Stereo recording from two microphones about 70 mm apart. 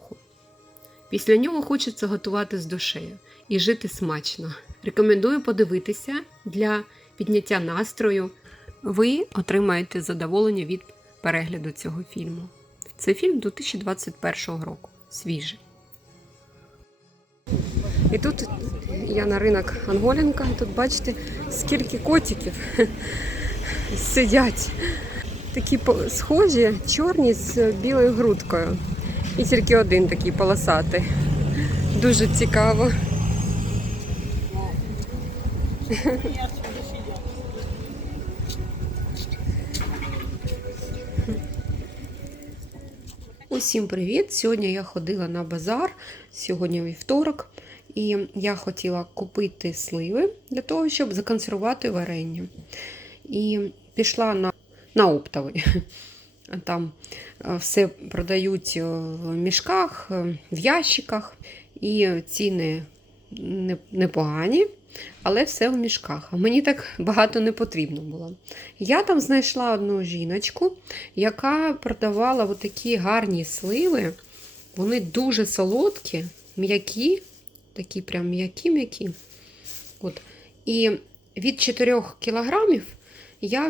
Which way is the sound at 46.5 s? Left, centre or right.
Right.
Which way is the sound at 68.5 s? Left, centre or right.
Right.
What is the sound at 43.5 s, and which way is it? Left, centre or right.
Speech, centre.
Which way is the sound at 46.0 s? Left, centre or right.
Right.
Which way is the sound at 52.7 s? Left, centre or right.
Right.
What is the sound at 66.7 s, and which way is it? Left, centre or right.
Speech, centre.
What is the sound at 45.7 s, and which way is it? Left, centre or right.
Speech, right.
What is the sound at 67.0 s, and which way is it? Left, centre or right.
Speech, right.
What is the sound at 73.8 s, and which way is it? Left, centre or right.
Speech, centre.